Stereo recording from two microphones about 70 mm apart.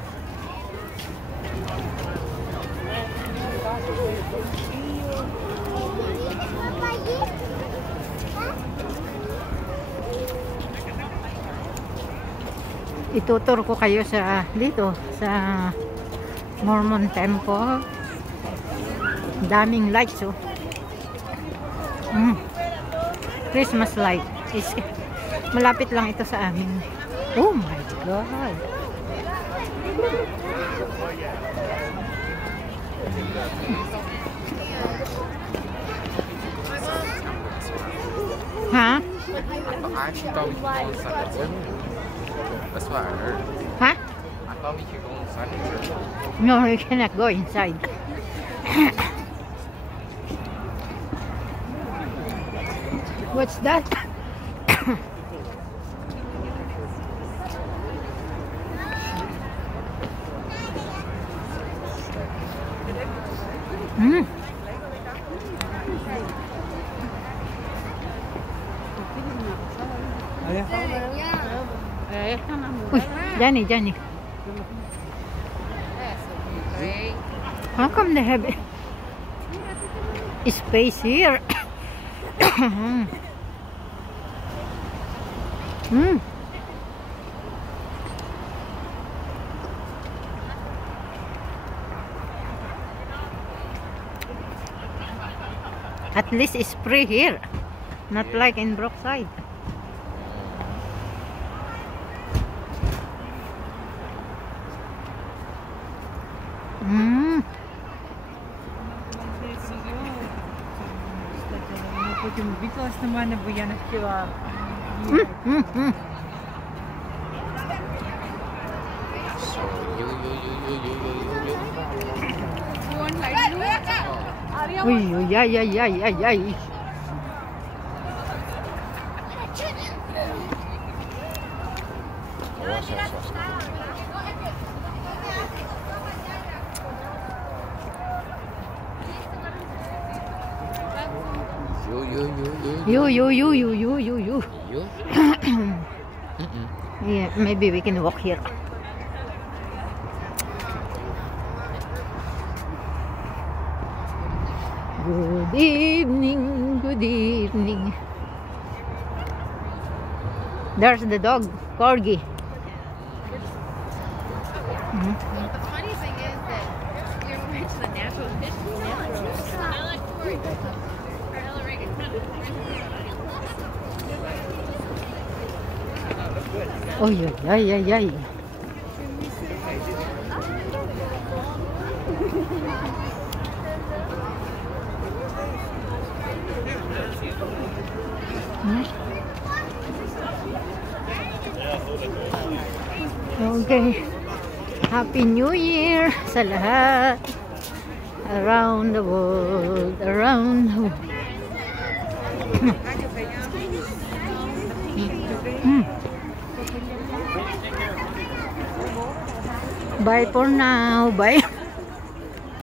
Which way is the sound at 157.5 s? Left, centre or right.
Right.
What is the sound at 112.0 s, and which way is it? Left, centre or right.
Speech, centre.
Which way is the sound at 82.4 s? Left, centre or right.
Left.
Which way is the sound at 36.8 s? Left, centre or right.
Right.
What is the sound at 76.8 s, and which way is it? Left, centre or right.
Speech, centre.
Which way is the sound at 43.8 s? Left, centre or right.
Centre.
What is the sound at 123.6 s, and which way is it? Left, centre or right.
Speech, centre.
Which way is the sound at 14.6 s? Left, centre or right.
Right.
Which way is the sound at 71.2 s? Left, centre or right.
Left.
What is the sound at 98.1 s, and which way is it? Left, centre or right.
Speech, left.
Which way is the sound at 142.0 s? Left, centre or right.
Right.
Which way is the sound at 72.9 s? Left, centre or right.
Centre.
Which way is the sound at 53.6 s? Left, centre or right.
Centre.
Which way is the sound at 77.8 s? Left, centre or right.
Centre.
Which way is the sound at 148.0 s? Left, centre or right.
Left.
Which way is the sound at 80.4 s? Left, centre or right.
Left.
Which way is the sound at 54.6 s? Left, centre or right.
Centre.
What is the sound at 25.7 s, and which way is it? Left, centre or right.
Speech, centre.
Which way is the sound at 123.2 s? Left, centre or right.
Centre.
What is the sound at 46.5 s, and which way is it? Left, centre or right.
Speech, centre.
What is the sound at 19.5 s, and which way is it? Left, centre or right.
Speech, right.